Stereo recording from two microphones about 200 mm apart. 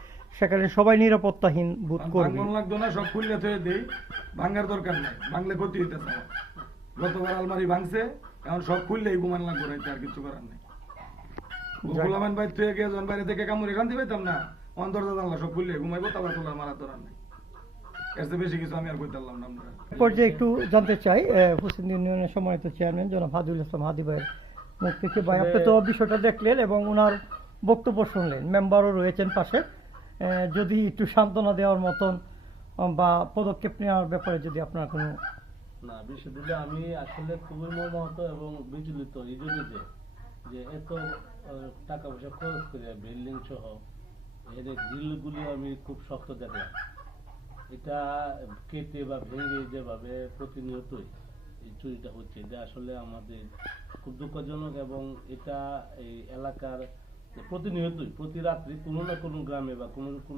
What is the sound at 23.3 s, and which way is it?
Speech, 20° right (ahead or behind).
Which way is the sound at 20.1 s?
20° right (ahead or behind).